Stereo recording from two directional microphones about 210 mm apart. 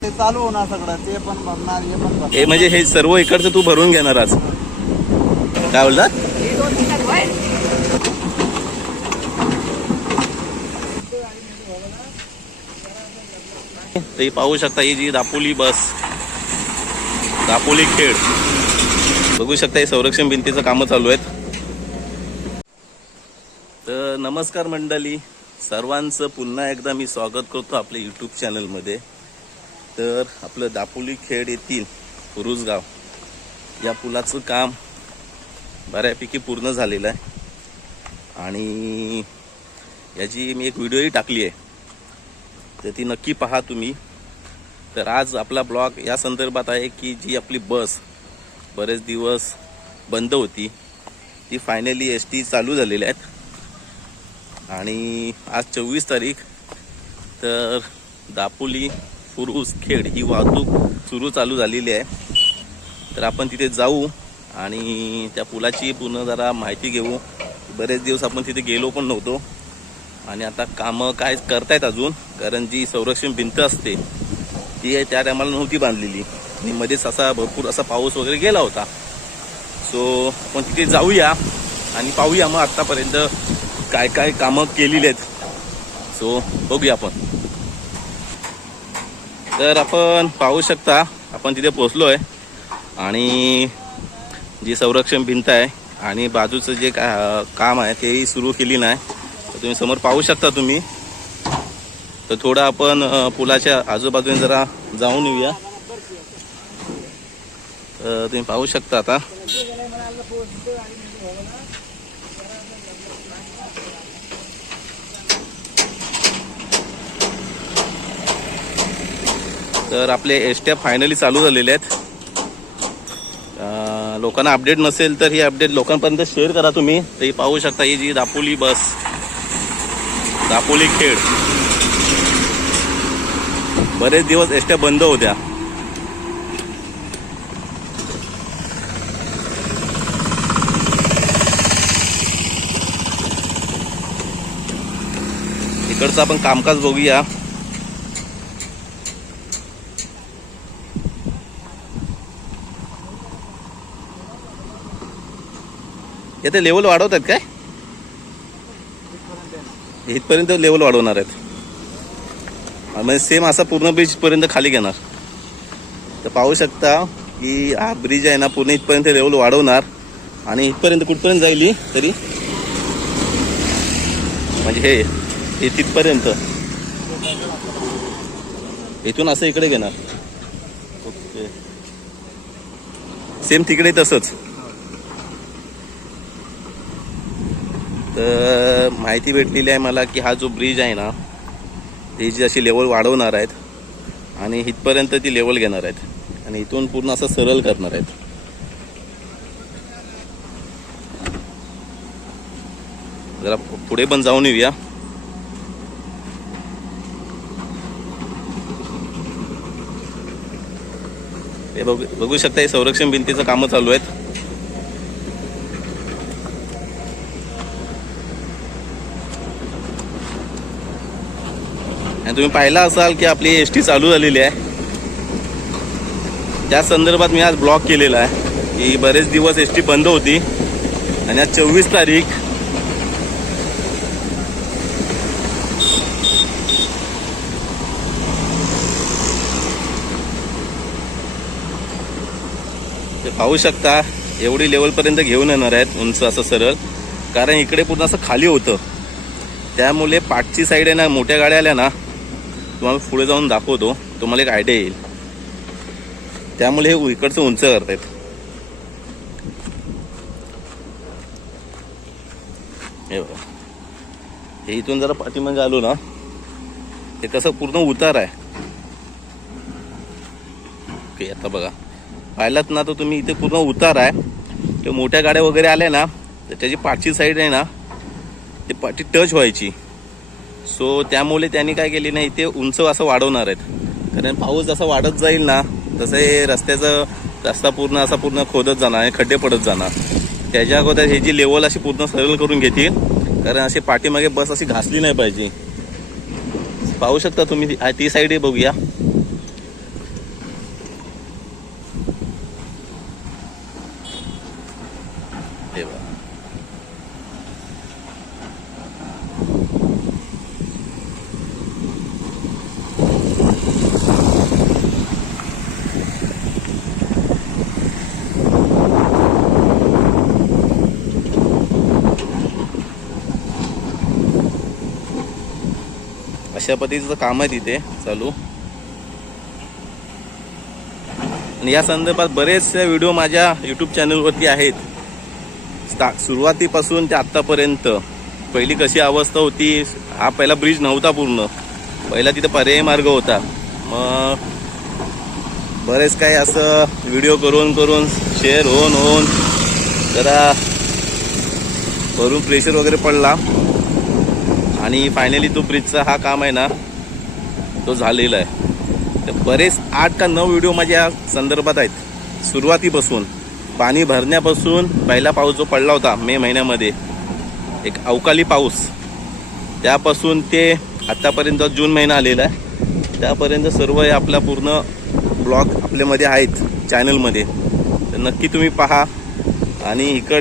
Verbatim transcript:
ते चालू होणार सगळं, ते पण भरणार, हे पण भरणार. हे म्हणजे हे सर्व इकडचं तू भरून घेणार आज, काय बोलतात? ते पाहू शकता ही जी दापोली बस, दापोली खेड, बघू शकता हे संरक्षण भिंतीचं कामं चालू आहेत. तर नमस्कार मंडळी, सर्वांचं पुन्हा एकदा मी स्वागत करतो आपल्या यूट्यूब चॅनलमध्ये. तर आपलं दापोली खेड येथील पुरुजगाव या पुलाचं काम बऱ्यापैकी पूर्ण झालेलं आहे आणि याची मी एक व्हिडिओही टाकली आहे, तर ती नक्की पहा तुम्ही. तर आज आपला ब्लॉग या संदर्भात आहे की जी आपली बस बरेच दिवस बंद होती ती फायनली एस टी चालू झालेल्या आहेत आणि आज चोवीस तारीख तर दापोली पुरुज खेड ही वाहतूक सुरू चालू झालेली आहे. तर आपण तिथे जाऊ आणि त्या पुलाची पुन्हा जरा माहिती घेऊ. बरेच दिवस आपण तिथे गेलो पण नव्हतो आणि आता कामं काय करतायत अजून, कारण जी संरक्षण भिंत असते ती त्या टायमाला नव्हती बांधलेली आणि मध्येच असा भरपूर असा पाऊस वगैरे गेला होता. सो आपण तिथे जाऊया आणि पाहूया मग आत्तापर्यंत काय काय कामं केलेली आहेत. सो बघूया आपण. तर आपण पाहू शकता आपण तिथे पोचलो आहे आणि जी संरक्षण भिंत आहे आणि बाजूचं जे का काम आहे तेही सुरू केली नाही. तर तुम्ही समोर पाहू शकता तुम्ही. तर थोडं आपण पुलाच्या आजूबाजूने जरा जाऊन येऊया. तर तुम्ही पाहू शकता आता तर आपले एसट्या फायनली चालू झालेले आहेत. लोकांना अपडेट नसेल तर ही अपडेट लोकांपर्यंत शेअर करा तुम्ही. तर पाहू शकता ही जी दापोली बस, दापोली खेड, बरेच दिवस एसट्या बंद होत्या. इकडचं आपण कामकाज बघूया. येते लेवल वाढवत आहेत काय? इथपर्यंत लेवल वाढवणार आहेत म्हणजे सेम असा पूर्ण ब्रिज पर्यंत खाली घेणार. तर पाहू शकता की हा ब्रिज आहे ना पूर्ण इथपर्यंत लेवल वाढवणार आणि इथपर्यंत कुठपर्यंत जाईल तरी म्हणजे हे हे तिथपर्यंत इथून असं इकडे घेणार. ओके, सेम तिकडे तसंच. तर माहिती भेटलेली आहे मला की हा जो ब्रिज आहे ना त्याची अशी लेवल वाढवणार आहेत आणि इथपर्यंत ती लेवल घेणार आहेत आणि इथून पूर्ण असं सरळ करणार आहेत. जरा पुढे पण जाऊन येऊया. हे बघू बघू शकता, हे संरक्षण भिंतीचं कामं चालू आहेत. आणि तुम्ही पाहिला असाल की आपली एस टी चालू झालेली आहे. त्या संदर्भात मी आज ब्लॉग केलेला आहे की बरेच दिवस एस टी बंद होती आणि आज चोवीस तारीख पाहू शकता एवढी लेवलपर्यंत घेऊन येणार आहेत उंच असं सरळ, कारण इकडे पूर्ण असं खाली होतं. त्यामुळे पाठची साईड आहे ना, मोठ्या गाड्या आल्या ना, तुम्हाला पुढे जाऊन दाखवतो, तुम्हाला एक आयडिया येईल. त्यामुळे हे इकडचं उंच करतायत. हे बघा, हे इथून जरा पाठीमागे आलो ना, हे कसं पूर्ण उतार आहे. ओके, आता बघा पाहिलात ना, तर तुम्ही इथे पूर्ण उतार आहे. ते मोठ्या गाड्या वगैरे आल्या ना, तर त्याची पाठची साईड आहे ना, ते पाठी टच व्हायची. सो त्यामुळे त्यांनी काय केली ना, इथे उंच असं वाढवणार आहेत. कारण पाऊस जसा वाढत जाईल ना, तसं हे रस्त्याचं रस्ता पूर्ण असा पूर्ण खोदत जाणार, खड्डे पडत जाणार. त्याच्या अगोदर हे जी लेवल अशी पूर्ण सरळ करून घेतील, कारण अशी पाठीमागे बस अशी घासली नाही पाहिजे. पाहू शकता तुम्ही, ती साईड बघूया. अशा पद्धतीचं काम आहे तिथे चालू. आणि या संदर्भात बरेचसे व्हिडिओ माझ्या यूट्यूब चॅनलवरती आहेत. सुरुवातीपासून ते आत्तापर्यंत पहिली कशी अवस्था होती. हा पहिला ब्रिज नव्हता पूर्ण, पहिला तिथे पर्यायी मार्ग होता. मग बरेच काही असं व्हिडिओ करून करून शेअर होऊन होऊन जरा वरून प्रेशर वगैरे पडला आणि फायनली तो ब्रिजचा हा काम आहे ना, तो झालेला आहे. तर बरेच आठ का नऊ व्हिडिओ माझ्या संदर्भात आहेत. सुरुवातीपासून पाणी भरण्यापासून, पहिला पाऊस जो पडला होता मे महिन्यामध्ये, एक अवकाळी पाऊस, त्यापासून ते आत्तापर्यंत जून महिना आलेला आहे, त्यापर्यंत सर्व हे आपला पूर्ण ब्लॉग आपल्यामध्ये आहेत चॅनलमध्ये. तर नक्की तुम्ही पहा. आणि इकड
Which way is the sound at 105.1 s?
30° right (ahead or behind).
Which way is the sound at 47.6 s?
10° right (ahead or behind).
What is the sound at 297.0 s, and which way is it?
Speech, 10° left (ahead or behind).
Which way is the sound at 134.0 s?
10° right (ahead or behind).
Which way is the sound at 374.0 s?
Centre (ahead or behind).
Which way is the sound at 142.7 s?
35° right (ahead or behind).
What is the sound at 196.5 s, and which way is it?
Speech, 20° right (ahead or behind).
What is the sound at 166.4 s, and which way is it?
Speech, 15° right (ahead or behind).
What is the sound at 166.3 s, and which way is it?
Speech, 15° right (ahead or behind).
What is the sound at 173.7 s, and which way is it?
Vehicle, 45° right (ahead or behind).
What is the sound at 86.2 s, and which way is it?
Speech, 10° right (ahead or behind).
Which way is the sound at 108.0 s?
10° right (ahead or behind).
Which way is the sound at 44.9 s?
10° right (ahead or behind).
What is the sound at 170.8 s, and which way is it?
Speech, 35° right (ahead or behind).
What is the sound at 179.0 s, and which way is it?
A man's voice, 25° right (ahead or behind).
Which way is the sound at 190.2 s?
5° right (ahead or behind).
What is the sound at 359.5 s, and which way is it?
Speech, 5° right (ahead or behind).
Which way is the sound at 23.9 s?
10° right (ahead or behind).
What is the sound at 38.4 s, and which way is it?
Speech, 10° right (ahead or behind).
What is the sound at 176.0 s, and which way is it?
Speech, 10° left (ahead or behind).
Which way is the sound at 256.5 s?
15° right (ahead or behind).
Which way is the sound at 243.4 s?
5° right (ahead or behind).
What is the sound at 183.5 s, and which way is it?
Speech, 10° right (ahead or behind).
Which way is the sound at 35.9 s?
10° right (ahead or behind).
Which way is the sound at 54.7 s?
10° right (ahead or behind).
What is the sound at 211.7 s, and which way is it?
Speech, 10° right (ahead or behind).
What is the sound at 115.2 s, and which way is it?
Printer, 50° right (ahead or behind).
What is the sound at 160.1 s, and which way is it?
Speech, 20° right (ahead or behind).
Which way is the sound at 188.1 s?
10° right (ahead or behind).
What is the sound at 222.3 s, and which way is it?
Speech, 5° right (ahead or behind).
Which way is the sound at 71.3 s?
5° right (ahead or behind).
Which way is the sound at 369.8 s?
5° right (ahead or behind).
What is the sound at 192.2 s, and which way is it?
Speech, 10° right (ahead or behind).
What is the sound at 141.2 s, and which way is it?
Jackhammer, 45° right (ahead or behind).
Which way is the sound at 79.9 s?
5° right (ahead or behind).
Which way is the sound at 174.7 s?
5° right (ahead or behind).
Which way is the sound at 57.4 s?
10° right (ahead or behind).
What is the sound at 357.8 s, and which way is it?
Speech, 5° right (ahead or behind).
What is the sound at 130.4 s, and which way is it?
Speech, 5° right (ahead or behind).